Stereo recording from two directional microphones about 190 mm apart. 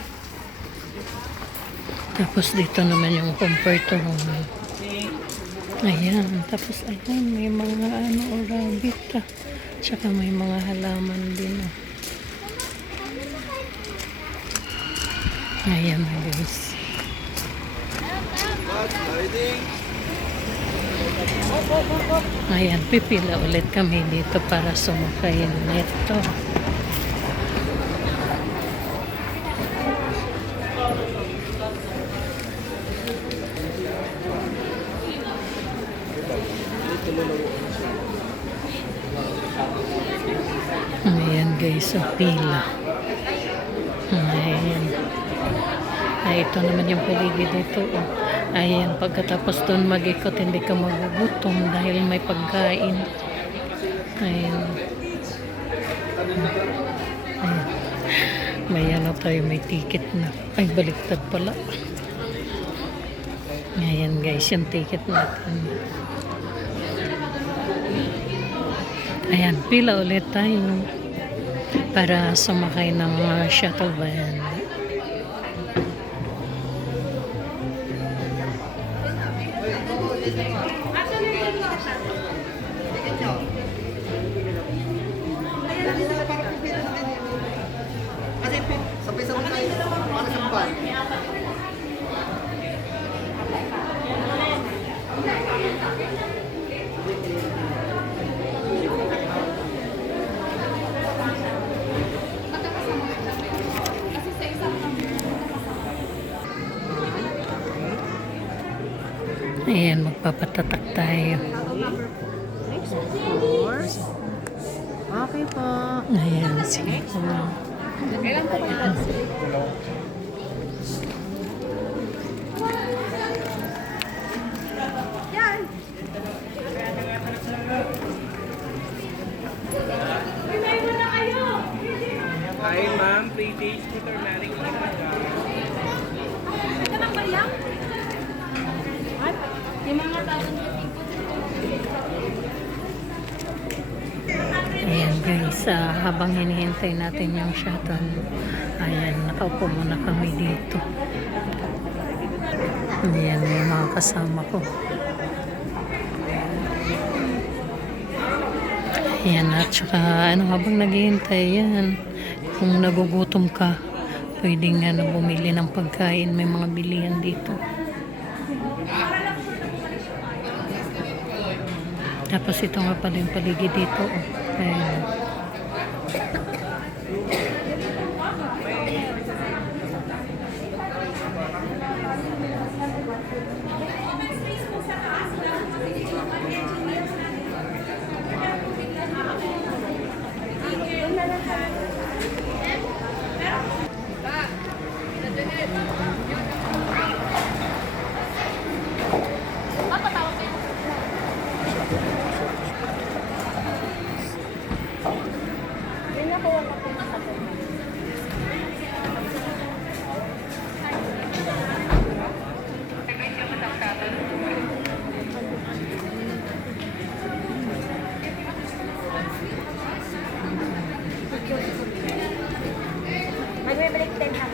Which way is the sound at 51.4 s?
5° right (ahead or behind).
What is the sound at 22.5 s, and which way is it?
Speech, 10° right (ahead or behind).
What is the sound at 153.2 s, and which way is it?
Speech, 15° right (ahead or behind).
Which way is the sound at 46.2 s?
5° right (ahead or behind).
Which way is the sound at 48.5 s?
5° right (ahead or behind).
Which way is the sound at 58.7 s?
5° right (ahead or behind).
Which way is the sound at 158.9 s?
15° right (ahead or behind).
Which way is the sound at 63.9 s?
10° right (ahead or behind).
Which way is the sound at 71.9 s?
10° right (ahead or behind).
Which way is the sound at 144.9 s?
10° right (ahead or behind).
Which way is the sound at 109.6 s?
5° right (ahead or behind).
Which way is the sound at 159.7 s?
20° right (ahead or behind).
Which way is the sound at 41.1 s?
15° right (ahead or behind).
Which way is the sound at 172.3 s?
10° right (ahead or behind).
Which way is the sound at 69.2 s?
10° right (ahead or behind).